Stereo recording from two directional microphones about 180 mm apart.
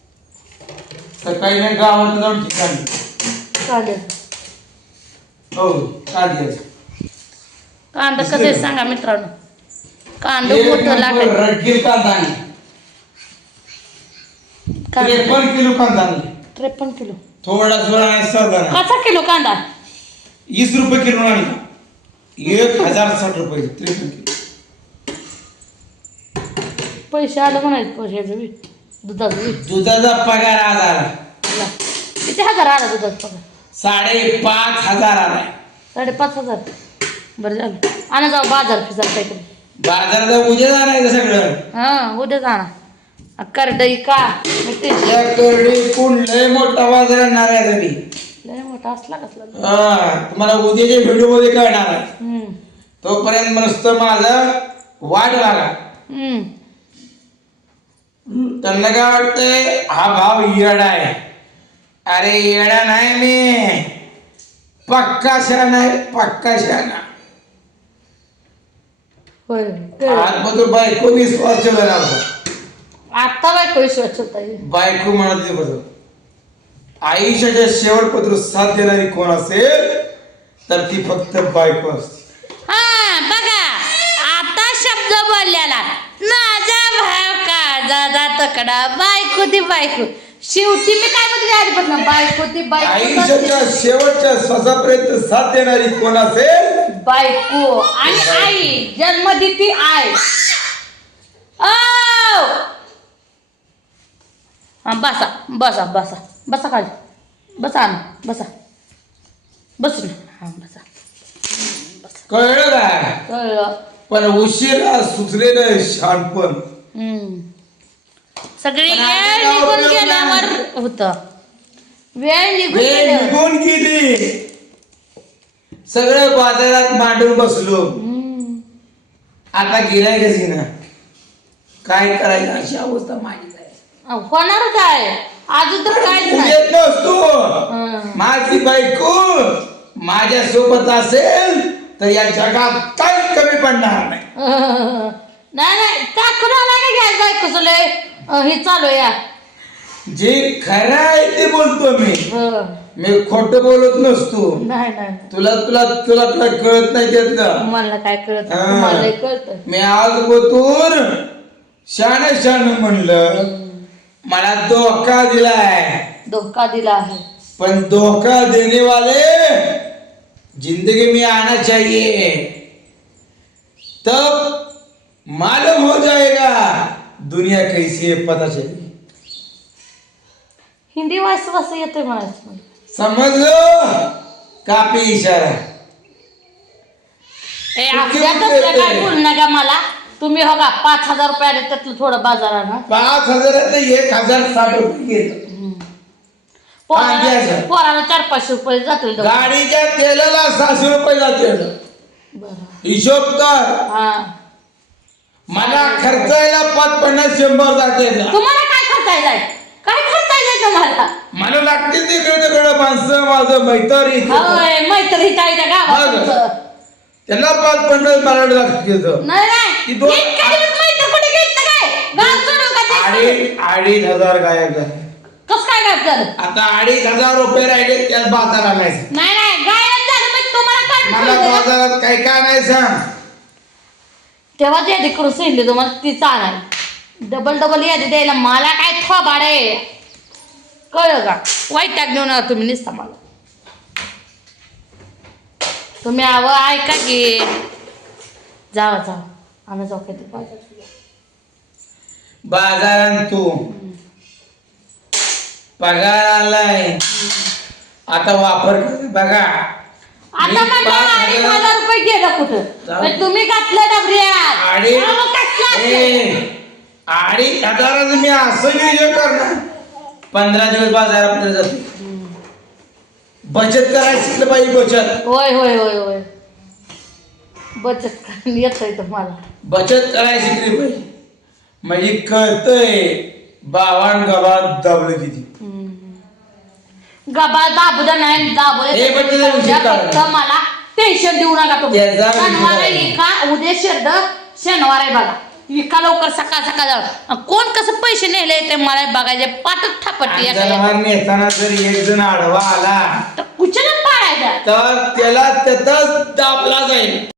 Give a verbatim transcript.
सकाळी नाही गावात जाऊन ठिकाणी चालेल. हो चालेल. कांदा कसं आहे सांगा मित्रांनो. कांदा मोठं लागेल. रगील कांदा आहे. त्रेपन्न किलो कांदा आहे. त्रेपन्न किलो थोडा थोडा सरदार. कसा किलो कांदा? वीस रुपये किलो नाही. एक हजार साठ रुपये. त्रेपन्न किलो पैसे आलं म्हणायचं. पैसे दुधाचं दुधाचा पगार आज आला. किती हजार आला दुधाचा पगार? साडेपाच हजार आला. साडेपाच हजार. बरं झालं. आणा जाऊ बाजार फिजार काहीतरी. बाजारात उद्या जाणार सगळं. हा उद्या जाणार. करडई का करडी कोण लय मोठा बाजार आणणार आहे. तरी लय मोठा असला कसला. हा तुम्हाला उद्याच्या व्हिडिओ मध्ये कळणार आहे. तोपर्यंत मस्त माझं वाट लागा. त्यांना काय वाटतंय हा भाव येडा आहे. अरे येडा नाही मी. पक्का शाना आहे. पक्का शाना. आजपासून बायको विश्वास ठेवला. आता बायको विश्वास ठेवता. बायको म्हणत आयुष्याच्या शेवटपत्र साथ देणारी कोण असेल तर ती फक्त बायको असते. हा बघा आता शब्द बोलल्याला. माझा भाव काळजाचा तकडा. बायको ती बायको. शेवटी मी काय म्हणते आधीपासून बायको ती बायको. आयुष्याच्या शेवटच्या श्वासापर्यंत साथ देणारी कोण असेल? बायको. आणि आई जन्म देती आई. हा बसा बसा बसा बसा खाली बसा ना बसा बस ना. हा बसा. कळलं काय? कळलं. पण उशिरा सुचलेलं शहाणपण सगळी वेळ निघून गेल्यावर होत. वेळ निघून गेली. सगळं बाजारात मांडून बसलो. आता गिरायकच ना. काय करायचं अशी अवस्था माझी होणारच आहे. अजून तर काय नसतो. माझी बायको माझ्या सोबत असेल तर या जगात काही कमी पडणार नाही. नाही नाही टाकून घ्यायचं बायको लय हे चालू या. जे खरं आहे ते बोलतो मी. मी खोटं बोलत नसतो. नाही नाही तुला तुला तुला काय कळत नाही त्यातलं. मला काय कळत? मला कळत. मी आज बोतूर शान शान म्हणलं. मला धोका दिलाय. धोका दिला आहे. पण धोका देने वाले जिंदगी में आना चाहिए. तब मालूम हो जाएगा दुनिया कैसी है, पता चलेगी. हिंदी वाच वाच येते म्हणायचं. समजलो कापी इशारा. ए आपल्यातच काय बोल नका मला. तुम्ही हो का पाच हजार रुपये आले त्यातलं थोडं बाजारानं. पाच हजारात एक हजार साठ रुपये घेतो. पोराला चार पाचशे रुपये जातील. गाडीच्या तेलाला सहाशे रुपये जातील. हिशोब कर. मला खर्चायला पाच पन्नास शंभर जाते. तुम्हाला काय खर्चायला काय खर्चायला तुम्हाला? मला लागतील तिकडे तिकडे माणसं माझं मैत्री मैत्री गावात त्यांना पाच पन्नास मला लागतील. अडीच हजार गायब झाले. कसं काय गायब झालं? आता अडीच हजार रुपये राहिले त्यात बाजार आणायचं. नाही नाही गायब झालं म्हणजे तुम्हाला काय मला बाजारात काय काय नाही सांग. तेव्हा यादी करून सांगितली तुम्हाला ती चाल डबल डबल यादी द्यायला मला काय थोबाड आहे कळलं का? वैताग घेऊन तुम्ही निसता मला. तुम्ही आव ऐका की जावा जावा आम्ही जाऊ किती बाजार बाजारात तू पगार आलाय आता वापर कर बघा. आता मला अडीच हजार रुपये गेलं कुठं तुम्ही घातलं डबऱ्यात. अडीच हजाराचं मी असं नियोजन करणार. पंधरा दिवस बाजार आपल्याला जाते. बचत करायची पाहिजे. बचत होय होय होय होय बचत करायला येतंय तुम्हाला. बचत करायची शिकली पाहिजे म्हणजे कळतंय बावण गबाळ दाबलं किती. गबाळ दाबलं नाही दाबलं मला टेन्शन देऊ नका तुम्ही. शनिवार आहे का उद्या शेरड शनिवार आहे बघा. इका लवकर सकाळ सकाळ जाऊ. कोण कसं पैसे नेले ते मला बघायचे. पाठच थापटते नेताना जर एक जण आडवा आला तर कुठे पाडायचा तर त्याला त्याचाच दाबला जाईल.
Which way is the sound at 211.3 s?
20° left (ahead or behind).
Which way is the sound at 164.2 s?
20° left (ahead or behind).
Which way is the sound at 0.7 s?
50° left (ahead or behind).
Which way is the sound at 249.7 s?
Centre (ahead or behind).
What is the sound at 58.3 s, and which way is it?
Speech, 25° left (ahead or behind).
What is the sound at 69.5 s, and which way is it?
A woman's voice, 20° right (ahead or behind).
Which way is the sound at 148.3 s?
15° right (ahead or behind).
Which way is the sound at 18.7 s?
5° left (ahead or behind).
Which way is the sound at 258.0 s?
25° left (ahead or behind).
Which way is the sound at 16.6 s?
10° right (ahead or behind).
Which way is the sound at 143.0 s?
20° left (ahead or behind).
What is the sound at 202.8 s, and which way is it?
A man's voice, 25° left (ahead or behind).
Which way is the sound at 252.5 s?
20° left (ahead or behind).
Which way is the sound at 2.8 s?
50° left (ahead or behind).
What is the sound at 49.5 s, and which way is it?
Speech, 30° left (ahead or behind).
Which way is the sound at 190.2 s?
5° right (ahead or behind).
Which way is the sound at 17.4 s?
35° left (ahead or behind).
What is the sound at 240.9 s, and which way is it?
Speech, centre (ahead or behind).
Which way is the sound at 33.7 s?
30° left (ahead or behind).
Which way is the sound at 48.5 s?
Centre (ahead or behind).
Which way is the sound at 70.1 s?
20° left (ahead or behind).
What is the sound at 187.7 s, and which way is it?
A woman's voice, 5° right (ahead or behind).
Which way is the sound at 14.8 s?
20° right (ahead or behind).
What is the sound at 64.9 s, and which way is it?
Speech, 20° left (ahead or behind).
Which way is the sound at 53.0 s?
30° left (ahead or behind).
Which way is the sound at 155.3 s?
20° left (ahead or behind).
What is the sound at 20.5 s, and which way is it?
Speech, 45° left (ahead or behind).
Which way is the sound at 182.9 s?
25° left (ahead or behind).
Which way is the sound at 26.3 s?
45° left (ahead or behind).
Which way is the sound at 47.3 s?
25° left (ahead or behind).